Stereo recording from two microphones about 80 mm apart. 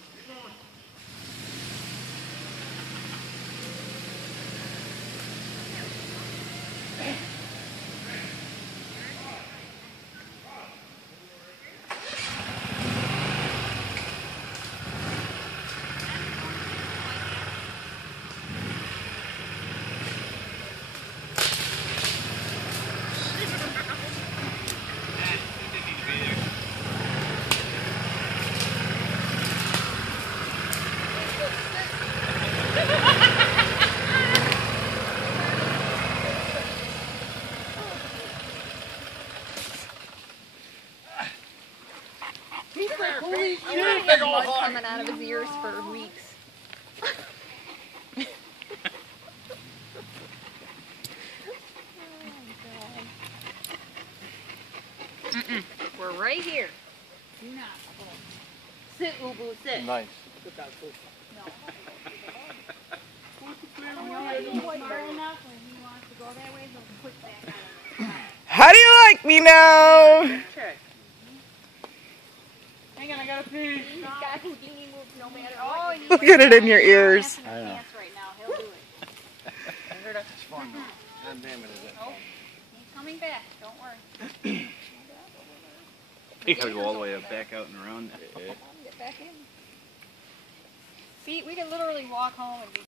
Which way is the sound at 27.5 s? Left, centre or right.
Centre.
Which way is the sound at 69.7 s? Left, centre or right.
Left.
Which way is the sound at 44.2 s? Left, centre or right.
Centre.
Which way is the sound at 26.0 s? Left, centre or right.
Centre.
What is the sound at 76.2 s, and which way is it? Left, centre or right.
Speech, left.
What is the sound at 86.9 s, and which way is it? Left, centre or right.
Speech, centre.